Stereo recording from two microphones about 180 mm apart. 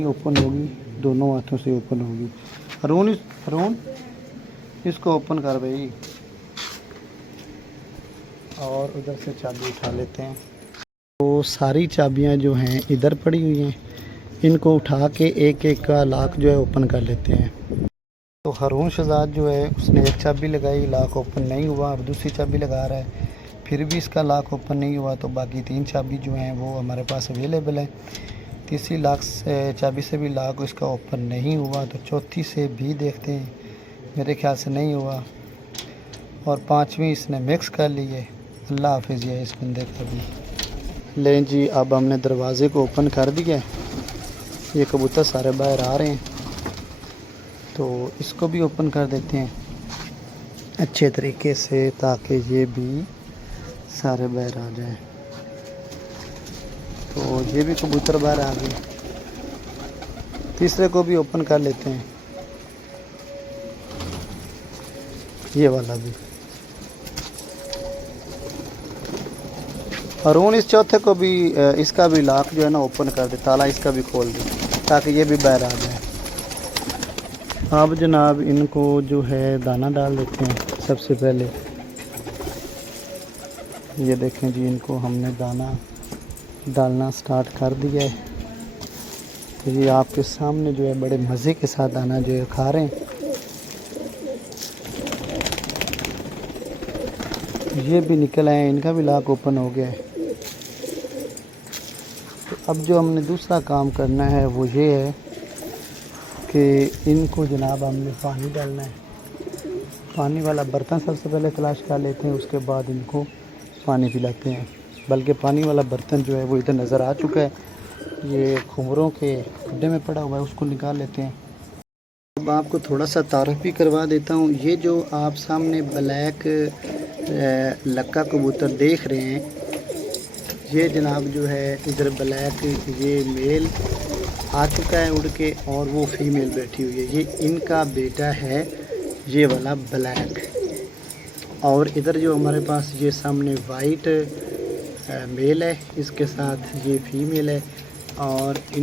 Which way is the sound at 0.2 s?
10° right (ahead or behind).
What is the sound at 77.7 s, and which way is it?
Speech, 10° right (ahead or behind).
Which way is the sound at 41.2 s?
5° left (ahead or behind).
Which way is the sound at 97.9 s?
15° left (ahead or behind).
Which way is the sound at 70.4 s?
10° left (ahead or behind).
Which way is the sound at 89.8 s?
5° right (ahead or behind).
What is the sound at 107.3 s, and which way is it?
Speech, 25° right (ahead or behind).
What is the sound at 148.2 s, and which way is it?
Speech, centre (ahead or behind).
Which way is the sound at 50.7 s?
10° left (ahead or behind).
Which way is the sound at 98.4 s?
Centre (ahead or behind).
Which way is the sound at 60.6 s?
15° left (ahead or behind).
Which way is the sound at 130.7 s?
5° left (ahead or behind).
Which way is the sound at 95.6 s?
55° left (ahead or behind).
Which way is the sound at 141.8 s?
Centre (ahead or behind).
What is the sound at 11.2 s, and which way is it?
Speech, centre (ahead or behind).